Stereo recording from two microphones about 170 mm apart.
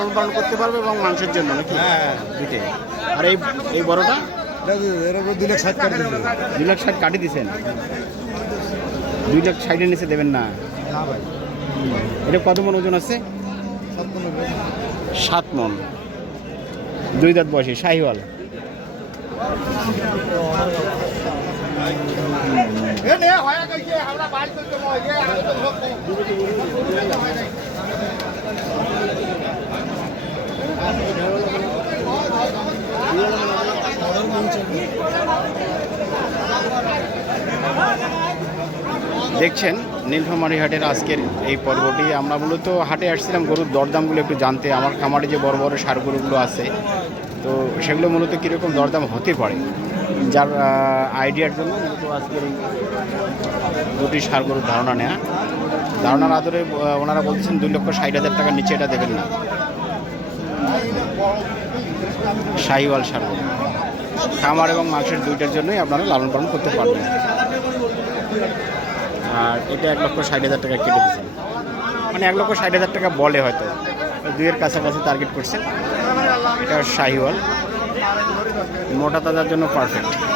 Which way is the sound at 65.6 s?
15° right (ahead or behind).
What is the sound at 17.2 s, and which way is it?
Speech, 60° right (ahead or behind).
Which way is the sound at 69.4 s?
30° right (ahead or behind).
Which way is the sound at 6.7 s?
70° right (ahead or behind).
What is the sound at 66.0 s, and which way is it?
Speech, 30° right (ahead or behind).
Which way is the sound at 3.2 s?
30° right (ahead or behind).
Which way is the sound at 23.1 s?
45° left (ahead or behind).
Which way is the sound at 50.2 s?
25° right (ahead or behind).